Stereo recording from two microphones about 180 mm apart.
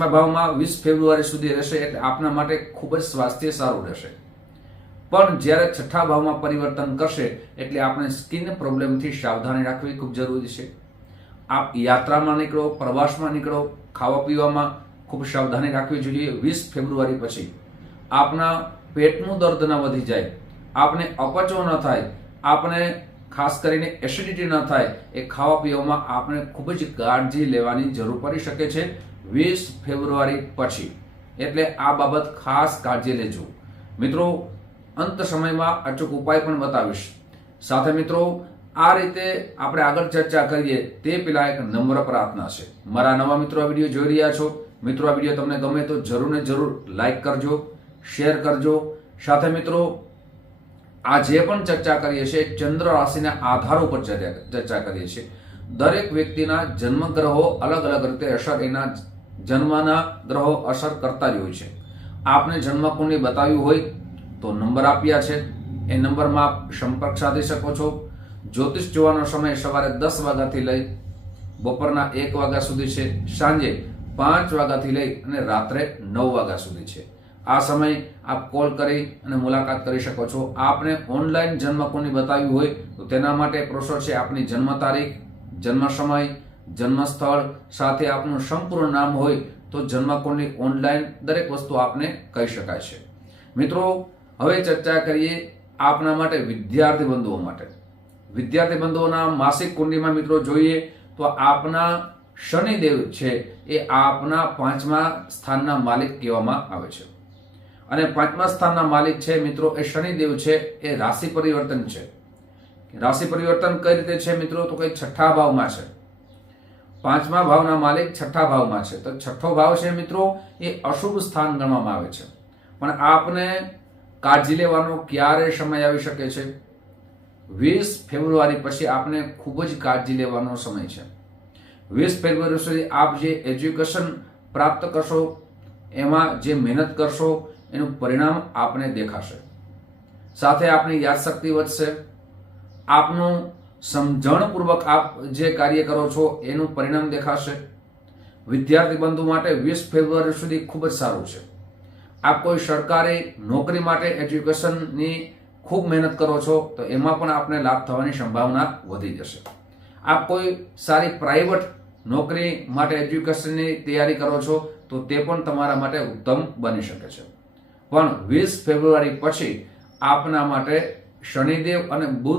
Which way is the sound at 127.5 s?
5° right (ahead or behind).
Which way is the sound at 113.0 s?
5° right (ahead or behind).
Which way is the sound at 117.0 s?
5° right (ahead or behind).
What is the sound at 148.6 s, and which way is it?
A man's voice, 5° right (ahead or behind).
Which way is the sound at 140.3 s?
5° right (ahead or behind).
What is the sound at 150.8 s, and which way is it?
Speech, 5° right (ahead or behind).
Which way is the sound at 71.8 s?
5° right (ahead or behind).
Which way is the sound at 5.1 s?
5° right (ahead or behind).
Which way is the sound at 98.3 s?
5° right (ahead or behind).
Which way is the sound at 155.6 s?
5° right (ahead or behind).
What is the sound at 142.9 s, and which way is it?
A man's voice, 5° right (ahead or behind).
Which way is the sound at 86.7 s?
5° right (ahead or behind).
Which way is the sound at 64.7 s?
5° right (ahead or behind).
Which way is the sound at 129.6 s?
5° right (ahead or behind).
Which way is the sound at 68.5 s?
5° right (ahead or behind).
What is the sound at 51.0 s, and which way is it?
A man's voice, 5° right (ahead or behind).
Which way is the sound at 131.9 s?
5° right (ahead or behind).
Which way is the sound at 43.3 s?
5° right (ahead or behind).